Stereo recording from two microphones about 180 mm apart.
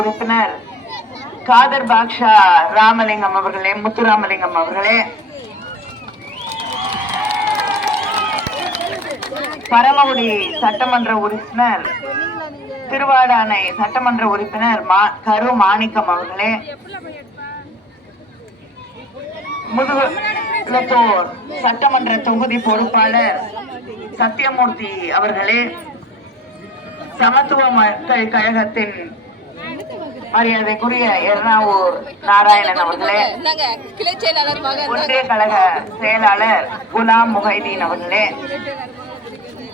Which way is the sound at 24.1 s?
70° left (ahead or behind).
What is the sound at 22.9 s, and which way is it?
Speech, 55° left (ahead or behind).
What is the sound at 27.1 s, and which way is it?
A woman's voice, 90° left.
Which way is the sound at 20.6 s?
25° left (ahead or behind).